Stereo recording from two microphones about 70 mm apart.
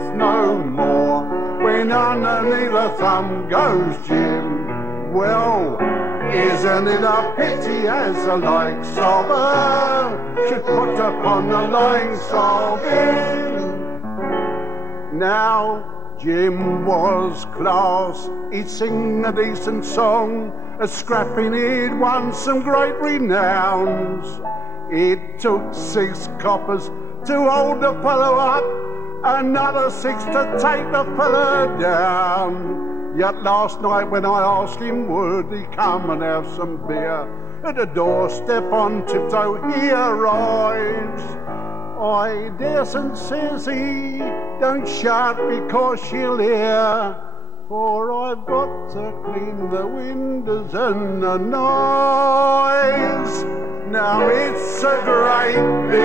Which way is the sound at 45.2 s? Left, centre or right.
Left.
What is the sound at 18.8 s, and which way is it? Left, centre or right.
Music, left.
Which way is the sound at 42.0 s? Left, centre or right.
Left.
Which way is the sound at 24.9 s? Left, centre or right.
Left.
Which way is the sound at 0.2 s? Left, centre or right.
Left.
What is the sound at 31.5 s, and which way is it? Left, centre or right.
Music, left.